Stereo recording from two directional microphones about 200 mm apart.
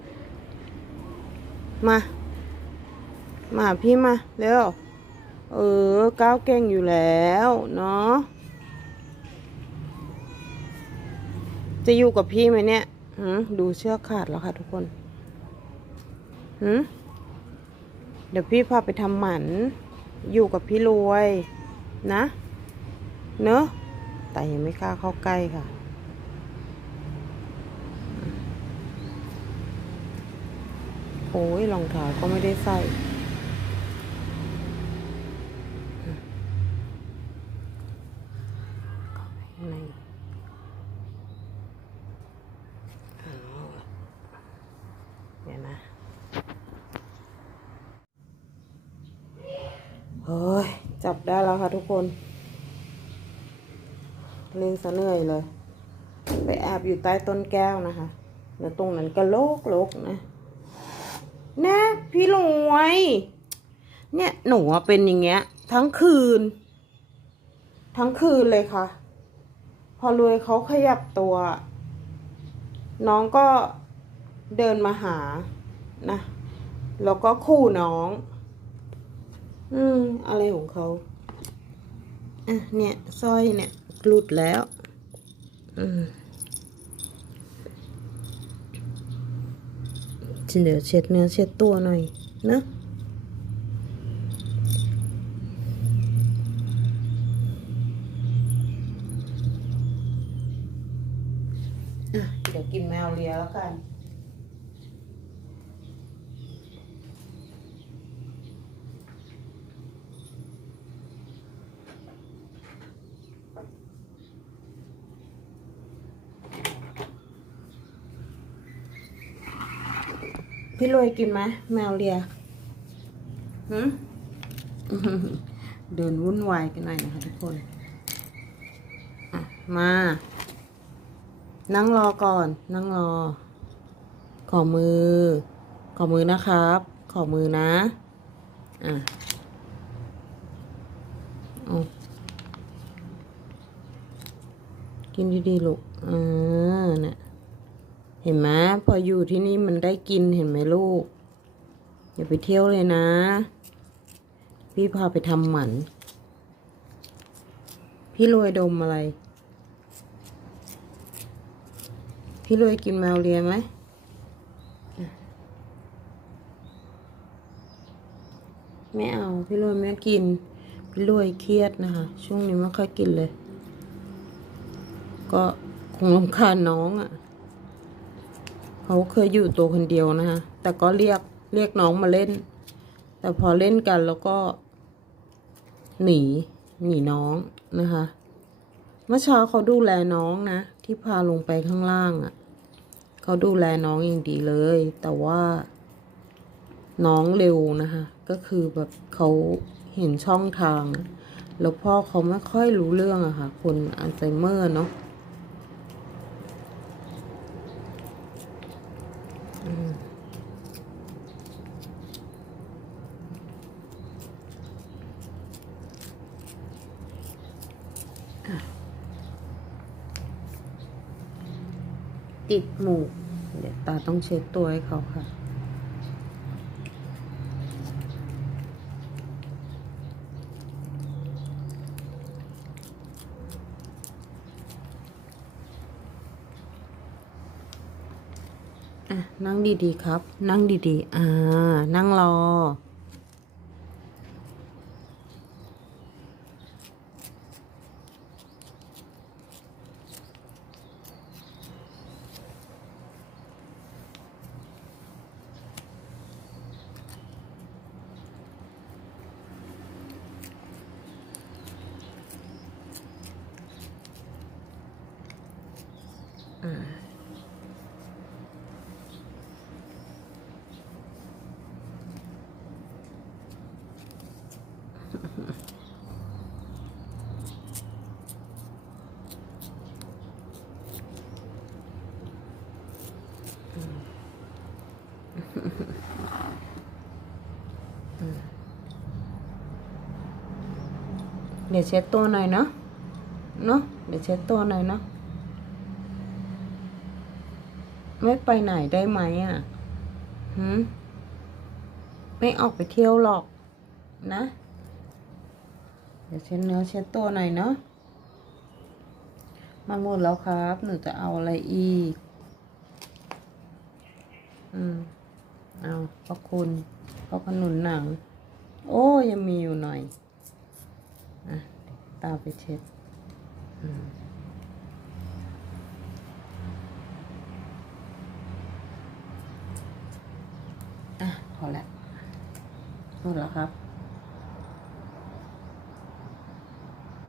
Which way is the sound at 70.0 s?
10° left (ahead or behind).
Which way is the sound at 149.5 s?
30° right (ahead or behind).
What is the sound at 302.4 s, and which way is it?
Speech, 30° right (ahead or behind).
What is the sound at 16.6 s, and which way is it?
Speech, 5° right (ahead or behind).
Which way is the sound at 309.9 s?
20° right (ahead or behind).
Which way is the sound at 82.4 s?
50° right (ahead or behind).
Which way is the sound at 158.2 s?
20° right (ahead or behind).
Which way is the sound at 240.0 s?
25° right (ahead or behind).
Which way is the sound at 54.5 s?
15° left (ahead or behind).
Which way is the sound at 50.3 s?
10° left (ahead or behind).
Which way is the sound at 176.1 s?
30° right (ahead or behind).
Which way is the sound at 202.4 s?
25° right (ahead or behind).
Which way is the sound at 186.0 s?
20° right (ahead or behind).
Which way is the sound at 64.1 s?
15° right (ahead or behind).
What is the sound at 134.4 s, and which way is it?
Speech, 35° right (ahead or behind).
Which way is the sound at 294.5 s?
30° right (ahead or behind).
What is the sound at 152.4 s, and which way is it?
Speech, 25° right (ahead or behind).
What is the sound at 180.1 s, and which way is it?
Speech, 30° right (ahead or behind).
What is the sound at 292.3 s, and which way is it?
Speech, 30° right (ahead or behind).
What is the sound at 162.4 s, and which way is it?
A woman's voice, 20° right (ahead or behind).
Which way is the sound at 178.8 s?
30° right (ahead or behind).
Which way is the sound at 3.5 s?
Centre (ahead or behind).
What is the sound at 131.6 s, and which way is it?
Speech, 20° right (ahead or behind).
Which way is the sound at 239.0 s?
15° right (ahead or behind).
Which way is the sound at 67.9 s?
10° left (ahead or behind).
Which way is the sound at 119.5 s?
30° left (ahead or behind).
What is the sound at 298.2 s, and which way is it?
Speech, 25° right (ahead or behind).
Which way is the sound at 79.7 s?
15° right (ahead or behind).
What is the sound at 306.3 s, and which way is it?
Speech, 20° right (ahead or behind).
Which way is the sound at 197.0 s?
25° right (ahead or behind).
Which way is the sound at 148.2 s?
25° right (ahead or behind).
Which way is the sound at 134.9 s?
30° right (ahead or behind).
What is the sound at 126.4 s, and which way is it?
Speech, centre (ahead or behind).